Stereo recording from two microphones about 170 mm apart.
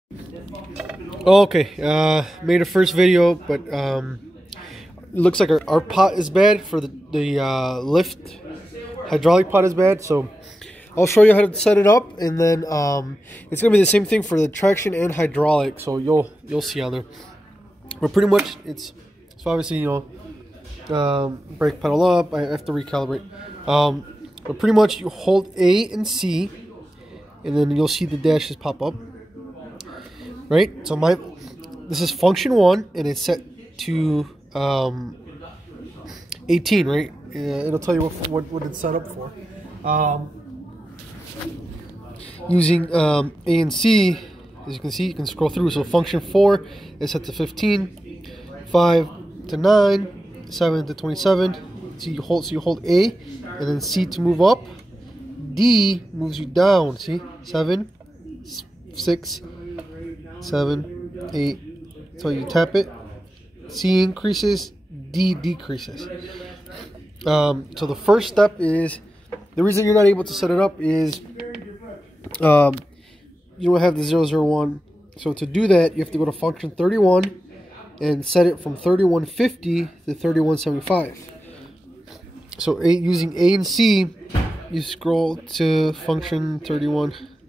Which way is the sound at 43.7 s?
Centre (ahead or behind).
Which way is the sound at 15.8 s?
15° right (ahead or behind).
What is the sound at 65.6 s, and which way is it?
Speech, centre (ahead or behind).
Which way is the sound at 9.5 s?
15° right (ahead or behind).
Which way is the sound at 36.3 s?
Centre (ahead or behind).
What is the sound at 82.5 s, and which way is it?
Speech, 5° right (ahead or behind).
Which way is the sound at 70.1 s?
5° left (ahead or behind).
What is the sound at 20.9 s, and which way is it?
Speech, 30° right (ahead or behind).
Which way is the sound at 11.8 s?
20° left (ahead or behind).